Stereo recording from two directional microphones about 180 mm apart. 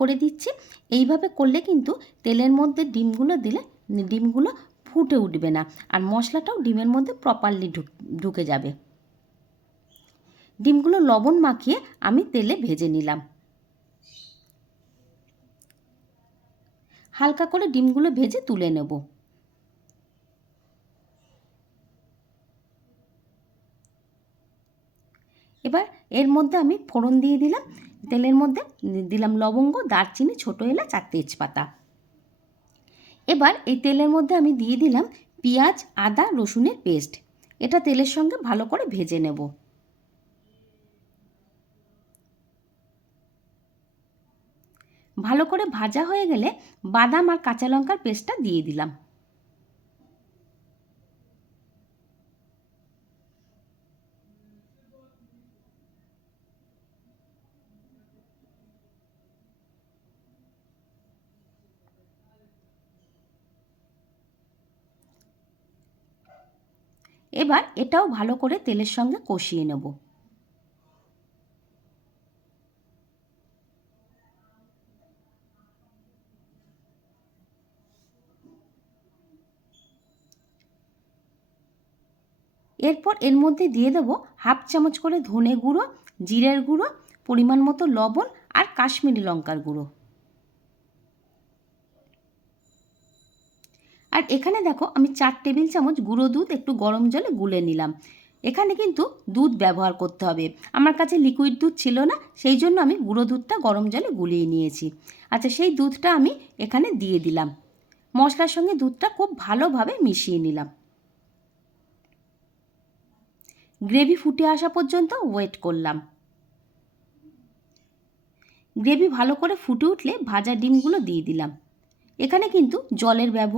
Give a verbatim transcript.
করে দিচ্ছি। এইভাবে করলে কিন্তু তেলের মধ্যে ডিমগুলো দিলে ডিমগুলো ফুটে উঠবে না, আর মশলাটাও ডিমের মধ্যে প্রপারলি ঢুকে যাবে। ডিমগুলো লবণ মাখিয়ে আমি তেলে ভেজে নিলাম। হালকা করে ডিমগুলো ভেজে তুলে নেব। এবার এর মধ্যে আমি ফোড়ন দিয়ে দিলাম। তেলের মধ্যে দিলাম লবঙ্গ, দারচিনি, ছোটো এলাচ আর তেজপাতা। এবার এই তেলের মধ্যে আমি দিয়ে দিলাম পেঁয়াজ, আদা, রসুনের পেস্ট। এটা তেলের সঙ্গে ভালো করে ভেজে নেব। ভালো করে ভাজা হয়ে গেলে বাদাম আর কাঁচা লঙ্কার পেস্টটা দিয়ে দিলাম। এবার এটাও ভালো করে তেলের সঙ্গে কষিয়ে নেব। এরপর এর মধ্যে দিয়ে দেব হাফ চামচ করে ধনে গুঁড়ো, জিরের গুঁড়ো, পরিমাণ মতো লবণ আর কাশ্মীরি লঙ্কার গুঁড়ো। আর এখানে দেখো আমি চার টেবিল চামচ গুঁড়ো দুধ একটু গরম জলে গুলে নিলাম। এখানে কিন্তু দুধ ব্যবহার করতে হবে। আমার কাছে লিকুইড দুধ ছিল না, সেই জন্য আমি গুঁড়ো দুধটা গরম জলে গুলিয়ে নিয়েছি। আচ্ছা, সেই দুধটা আমি এখানে দিয়ে দিলাম। মশলার সঙ্গে দুধটা খুব ভালোভাবে মিশিয়ে নিলাম। গ্রেভি ফুটে আসা পর্যন্ত ওয়েট করলাম। গ্রেভি ভালো করে ফুটে উঠলে ভাজা ডিমগুলো দিয়ে দিলাম। এখানে কিন্তু জলের ব্যবহার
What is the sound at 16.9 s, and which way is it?
Speech, 25° right (ahead or behind).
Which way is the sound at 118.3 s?
15° right (ahead or behind).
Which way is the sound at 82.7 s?
15° right (ahead or behind).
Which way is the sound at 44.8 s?
10° right (ahead or behind).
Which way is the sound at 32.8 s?
10° right (ahead or behind).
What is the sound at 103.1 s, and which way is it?
Speech, 15° right (ahead or behind).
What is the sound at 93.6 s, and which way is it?
A woman's voice, 15° right (ahead or behind).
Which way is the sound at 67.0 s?
10° right (ahead or behind).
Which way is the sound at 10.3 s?
15° right (ahead or behind).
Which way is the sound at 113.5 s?
15° right (ahead or behind).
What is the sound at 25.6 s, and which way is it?
A woman's voice, 15° right (ahead or behind).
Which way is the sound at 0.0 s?
25° right (ahead or behind).